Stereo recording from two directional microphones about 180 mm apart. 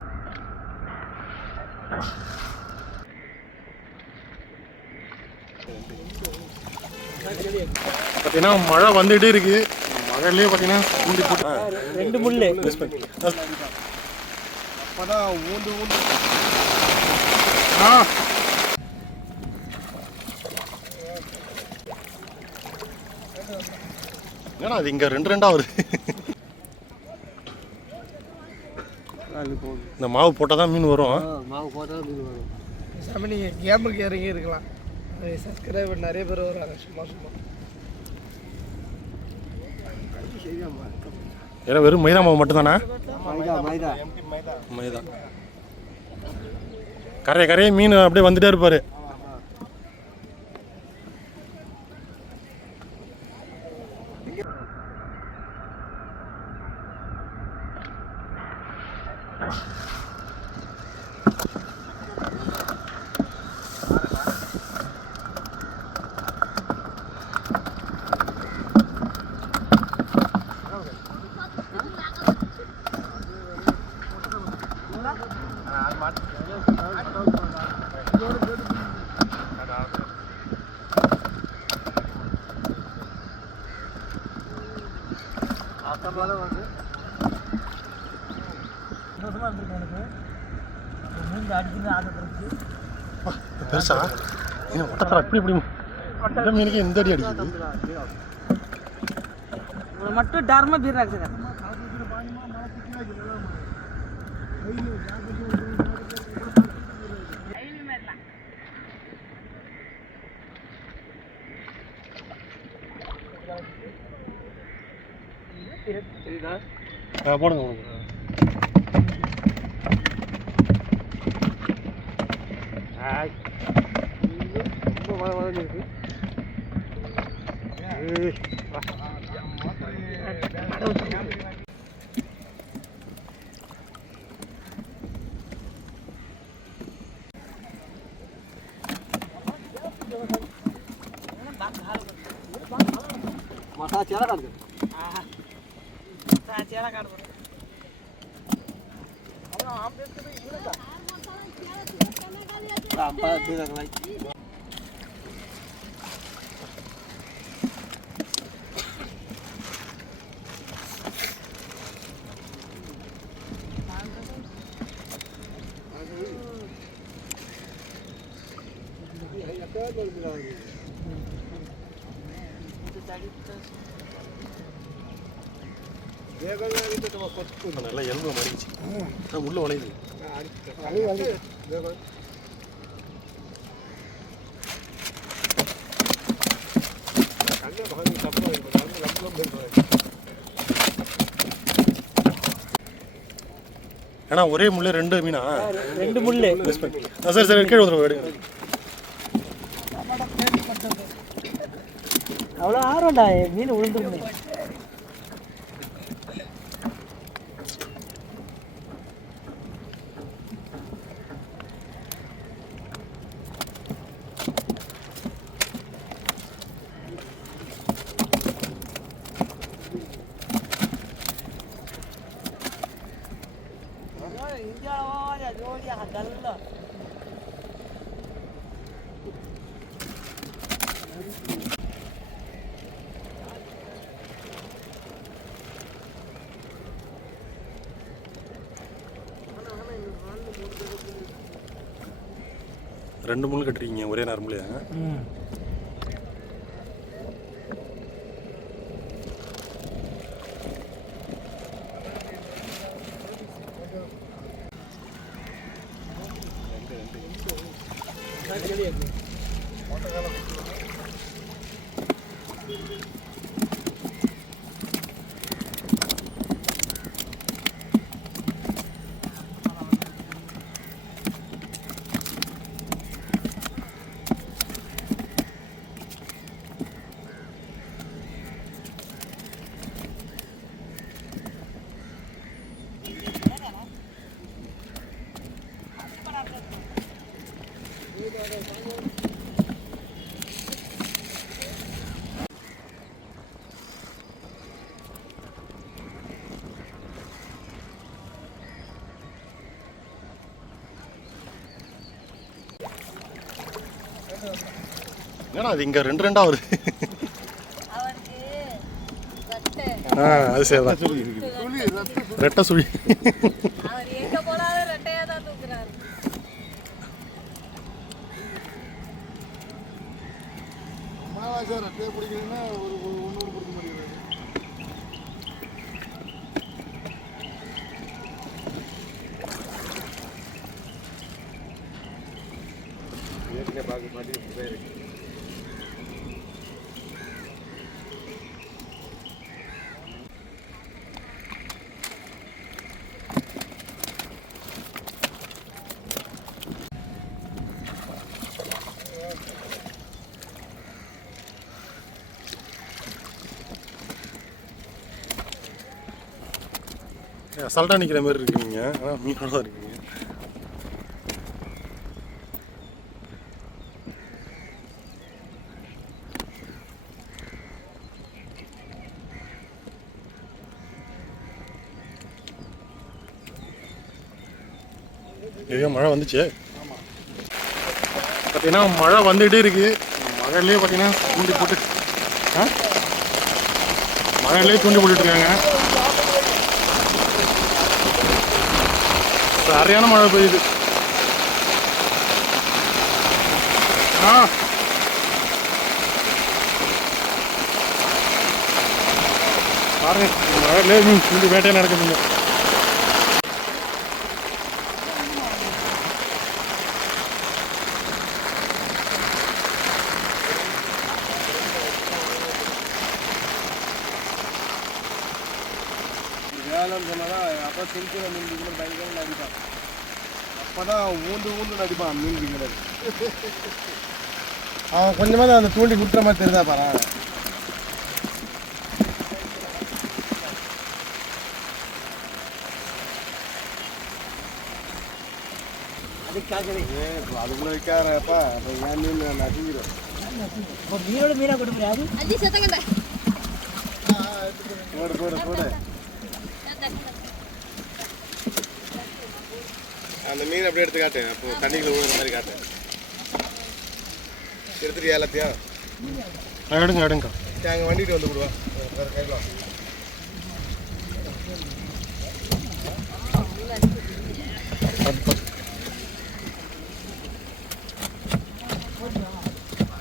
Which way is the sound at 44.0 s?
40° left (ahead or behind).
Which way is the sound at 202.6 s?
10° left (ahead or behind).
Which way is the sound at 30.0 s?
5° left (ahead or behind).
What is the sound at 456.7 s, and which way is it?
Speech, centre (ahead or behind).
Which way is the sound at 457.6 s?
60° right (ahead or behind).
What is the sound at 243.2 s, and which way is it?
Speech, 10° left (ahead or behind).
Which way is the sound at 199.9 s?
5° left (ahead or behind).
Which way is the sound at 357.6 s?
10° left (ahead or behind).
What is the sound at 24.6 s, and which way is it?
Speech, centre (ahead or behind).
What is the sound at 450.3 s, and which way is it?
Speech, 60° right (ahead or behind).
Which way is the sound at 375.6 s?
5° left (ahead or behind).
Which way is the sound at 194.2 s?
5° left (ahead or behind).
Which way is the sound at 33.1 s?
65° right (ahead or behind).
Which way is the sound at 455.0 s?
70° right (ahead or behind).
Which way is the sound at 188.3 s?
25° right (ahead or behind).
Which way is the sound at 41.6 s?
10° left (ahead or behind).